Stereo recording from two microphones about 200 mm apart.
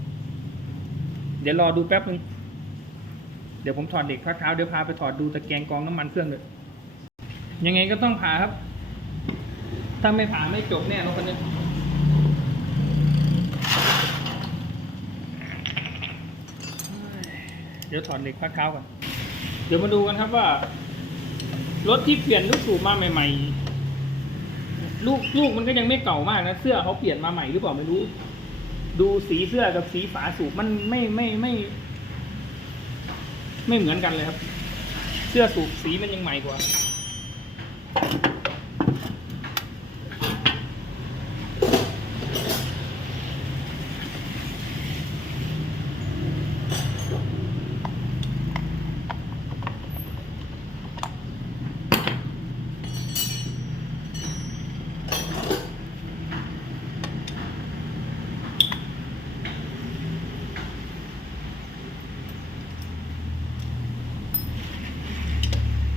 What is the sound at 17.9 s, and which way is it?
Speech, 50° right (ahead or behind).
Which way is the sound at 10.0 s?
45° right (ahead or behind).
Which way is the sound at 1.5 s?
45° right (ahead or behind).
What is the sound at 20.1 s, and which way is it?
Speech, 20° left (ahead or behind).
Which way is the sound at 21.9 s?
25° left (ahead or behind).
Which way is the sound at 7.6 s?
50° right (ahead or behind).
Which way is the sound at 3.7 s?
50° right (ahead or behind).